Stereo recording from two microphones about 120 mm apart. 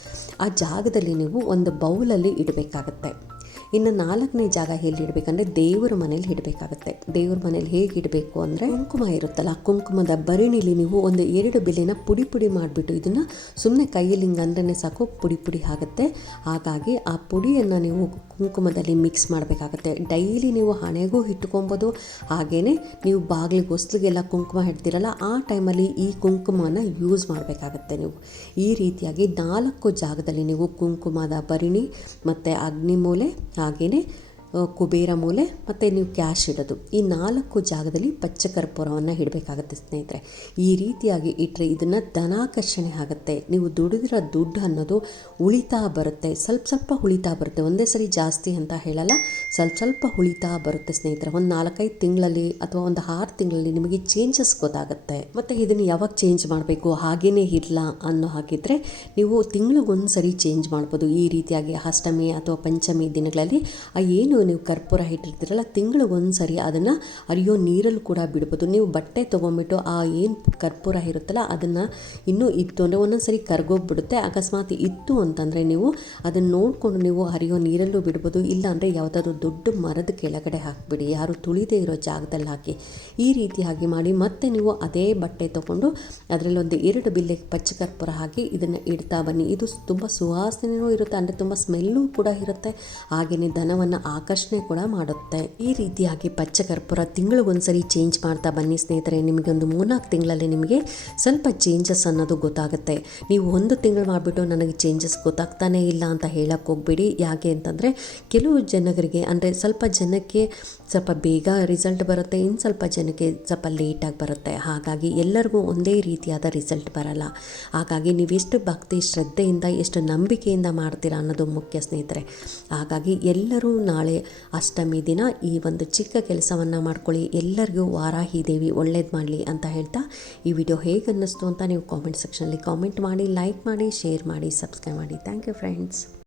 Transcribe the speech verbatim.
ಆ ಜಾಗದಲ್ಲಿ ನೀವು ಒಂದು ಬೌಲಲ್ಲಿ ಇಡಬೇಕಾಗತ್ತೆ. ಇನ್ನು ನಾಲ್ಕನೇ ಜಾಗ ಎಲ್ಲಿ ಇಡಬೇಕಂದ್ರೆ ದೇವರ ಮನೇಲಿ ಇಡಬೇಕಾಗತ್ತೆ. ದೇವ್ರ ಮನೇಲಿ ಹೇಗೆ ಇಡಬೇಕು ಅಂದರೆ ಕುಂಕುಮ ಇರುತ್ತಲ್ಲ, ಕುಂಕುಮದ ಭರಣಿಲಿ ನೀವು ಒಂದು ಎರಡು ಬೆಲೆನ ಪುಡಿ ಪುಡಿ ಮಾಡಿಬಿಟ್ಟು ಇದನ್ನು ಸುಮ್ಮನೆ ಕೈಯಲ್ಲಿ ಹಿಂಗೆ ಅಂದ್ರೆ ಸಾಕು ಪುಡಿ ಪುಡಿ ಆಗುತ್ತೆ. ಹಾಗಾಗಿ ಆ ಪುಡಿಯನ್ನು ನೀವು ಕುಂಕುಮದಲ್ಲಿ ಮಿಕ್ಸ್ ಮಾಡಬೇಕಾಗತ್ತೆ. ಡೈಲಿ ನೀವು ಹಣೆಗೂ ಇಟ್ಕೊಬೋದು, ಹಾಗೆಯೇ ನೀವು ಬಾಗಿಲಿಗೆ ಹೊಸ್ಲಿಗೆಲ್ಲ ಕುಂಕುಮ ಇಡ್ತೀರಲ್ಲ ಆ ಟೈಮಲ್ಲಿ ಈ ಕುಂಕುಮನ ಯೂಸ್ ಮಾಡಬೇಕಾಗತ್ತೆ. ನೀವು ಈ ರೀತಿಯಾಗಿ ನಾಲ್ಕು ಜಾಗದಲ್ಲಿ ನೀವು ಕುಂಕುಮದ ಭರಣಿ ಮತ್ತು ಅಗ್ನಿಮೂಲೆ ಹಾಗೆಯೇ ಕುಬೇರ ಮೂಲೆ ಮತ್ತು ನೀವು ಕ್ಯಾಶ್ ಇಡೋದು, ಈ ನಾಲ್ಕು ಜಾಗದಲ್ಲಿ ಪಚ್ಚ ಕರ್ಪೂರವನ್ನು ಇಡಬೇಕಾಗತ್ತೆ ಸ್ನೇಹಿತರೆ. ಈ ರೀತಿಯಾಗಿ ಇಟ್ಟರೆ ಇದನ್ನು ಧನಾಕರ್ಷಣೆ ಆಗುತ್ತೆ. ನೀವು ದುಡಿದಿರೋ ದುಡ್ಡು ಅನ್ನೋದು ಉಳಿತಾ ಬರುತ್ತೆ, ಸ್ವಲ್ಪ ಸ್ವಲ್ಪ ಉಳಿತಾ ಬರುತ್ತೆ. ಒಂದೇ ಸರಿ ಜಾಸ್ತಿ ಅಂತ ಹೇಳಲ್ಲ, ಸ್ವಲ್ಪ ಸ್ವಲ್ಪ ಉಳಿತಾ ಬರುತ್ತೆ ಸ್ನೇಹಿತರೆ. ಒಂದು ನಾಲ್ಕೈದು ತಿಂಗಳಲ್ಲಿ ಅಥವಾ ಒಂದು ಆರು ತಿಂಗಳಲ್ಲಿ ನಿಮಗೆ ಚೇಂಜಸ್ ಗೊತ್ತಾಗುತ್ತೆ. ಮತ್ತು ಇದನ್ನು ಯಾವಾಗ ಚೇಂಜ್ ಮಾಡಬೇಕು ಹಾಗೇ ಇರಲ್ಲ ಅನ್ನೋ ಹಾಗಿದ್ರೆ ನೀವು ತಿಂಗಳಿಗೊಂದು ಸರಿ ಚೇಂಜ್ ಮಾಡ್ಬೋದು. ಈ ರೀತಿಯಾಗಿ ಅಷ್ಟಮಿ ಅಥವಾ ಪಂಚಮಿ ದಿನಗಳಲ್ಲಿ ಆ ಏನು ನೀವು ಕರ್ಪೂರ ಇಟ್ಟಿರ್ತೀರಲ್ಲ ತಿಂಗಳಿಗೊಂದು ಸರಿ ಅದನ್ನು ಅರಿಯೋ ನೀರಲ್ಲಿ ಕೂಡ ಬಿಡ್ಬೋದು. ನೀವು ಬಟ್ಟೆ ತೊಗೊಂಬಿಟ್ಟು ಆ ಏನು ಕರ್ಪೂರ ಇರುತ್ತಲ್ಲ ಅದನ್ನು ಇನ್ನೂ ಇತ್ತು ಅಂದರೆ ಒಂದೊಂದು ಸರಿ ಕರ್ಗೋಗ್ಬಿಡುತ್ತೆ. ಅಕಸ್ಮಾತ್ ಇತ್ತು ಅಂತಂದರೆ ನೀವು ಅದನ್ನು ನೋಡಿಕೊಂಡು ನೀವು ಹರಿಯೋ ನೀರಲ್ಲೂ ಬಿಡ್ಬೋದು, ಇಲ್ಲಾಂದರೆ ಯಾವುದಾದ್ರೂ ದೊಡ್ಡ ಮರದ ಕೆಳಗಡೆ ಹಾಕಿಬಿಡಿ, ಯಾರು ತುಳಿದೇ ಇರೋ ಜಾಗದಲ್ಲಿ ಹಾಕಿ. ಈ ರೀತಿಯಾಗಿ ಮಾಡಿ ಮತ್ತೆ ನೀವು ಅದೇ ಬಟ್ಟೆ ತೊಗೊಂಡು ಅದರಲ್ಲಿ ಒಂದು ಎರಡು ಬಿಲ್ಲೆ ಪಚ್ಚ ಕರ್ಪೂರ ಹಾಕಿ ಇದನ್ನು ಇಡ್ತಾ ಬನ್ನಿ. ಇದು ತುಂಬ ಸುವಾಸನೆಯೂ ಇರುತ್ತೆ, ಅಂದರೆ ತುಂಬ ಸ್ಮೆಲ್ಲೂ ಕೂಡ ಇರುತ್ತೆ, ಹಾಗೆಯೇ ಧನವನ್ನು ಆಕರ್ಷಣೆ ಕೂಡ ಮಾಡುತ್ತೆ. ಈ ರೀತಿಯಾಗಿ ಪಚ್ಚ ಕರ್ಪೂರ ತಿಂಗಳಿಗೊಂದ್ಸರಿ ಚೇಂಜ್ ಮಾಡ್ತಾ ಬನ್ನಿ ಸ್ನೇಹಿತರೆ. ನಿಮಗೆ ಒಂದು ಮೂರ್ನಾಲ್ಕು ತಿಂಗಳಲ್ಲಿ ನಿಮಗೆ ಸ್ವಲ್ಪ ಚೇಂಜಸ್ ಅನ್ನೋದು ಗೊತ್ತಾಗುತ್ತೆ. ನೀವು ಒಂದು ತಿಂಗಳು ಮಾಡಿಬಿಟ್ಟು ನನಗೆ ಚೇಂಜಸ್ ಗೊತ್ತಾಗ್ತಾನೇ ಇಲ್ಲ ಅಂತ ಹೇಳಕ್ಕೆ ಹೋಗ್ಬೇಡಿ. ಯಾಕೆ ಅಂತಂದರೆ ಕೆಲವು ಜನಗಳಿಗೆ ಅಂದರೆ ಸ್ವಲ್ಪ ಜನಕ್ಕೆ ಸ್ವಲ್ಪ ಬೇಗ ರಿಸಲ್ಟ್ ಬರುತ್ತೆ, ಇನ್ನು ಸ್ವಲ್ಪ ಜನಕ್ಕೆ ಸ್ವಲ್ಪ ಲೇಟಾಗಿ ಬರುತ್ತೆ. ಹಾಗಾಗಿ ಎಲ್ಲರಿಗೂ ಒಂದೇ ರೀತಿಯಾದ ರಿಸಲ್ಟ್ ಬರಲ್ಲ. ಹಾಗಾಗಿ ನೀವೆಷ್ಟು ಭಕ್ತಿ ಶ್ರದ್ಧೆಯಿಂದ ಎಷ್ಟು ನಂಬಿಕೆಯಿಂದ ಮಾಡ್ತೀರಾ ಅನ್ನೋದು ಮುಖ್ಯ ಸ್ನೇಹಿತರೆ. ಹಾಗಾಗಿ ಎಲ್ಲರೂ ನಾಳೆ ಅಷ್ಟಮಿ ದಿನ ಈ ಒಂದು ಚಿಕ್ಕ ಕೆಲಸವನ್ನು ಮಾಡ್ಕೊಳ್ಳಿ. ಎಲ್ಲರಿಗೂ ವಾರಾಹಿ ದೇವಿ ಒಳ್ಳೇದು ಮಾಡಲಿ ಅಂತ ಹೇಳ್ತಾ ಈ ವಿಡಿಯೋ ಹೇಗೆ ಅನ್ನಿಸ್ತು ಅಂತ ನೀವು ಕಾಮೆಂಟ್ ಸೆಕ್ಷನಲ್ಲಿ ಕಾಮೆಂಟ್ ಮಾಡಿ, ಲೈಕ್ ಮಾಡಿ, ಶೇರ್ ಮಾಡಿ, ಸಬ್ಸ್ಕ್ರೈಬ್ ಮಾಡಿ. Thank you friends.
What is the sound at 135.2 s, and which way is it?
Speech, 20° left (ahead or behind).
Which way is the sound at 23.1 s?
40° left (ahead or behind).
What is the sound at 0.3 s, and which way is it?
Speech, 40° left (ahead or behind).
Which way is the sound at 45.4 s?
45° left (ahead or behind).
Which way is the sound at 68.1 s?
45° left (ahead or behind).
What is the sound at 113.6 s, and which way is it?
A woman's voice, 40° left (ahead or behind).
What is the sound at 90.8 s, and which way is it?
A woman's voice, 40° left (ahead or behind).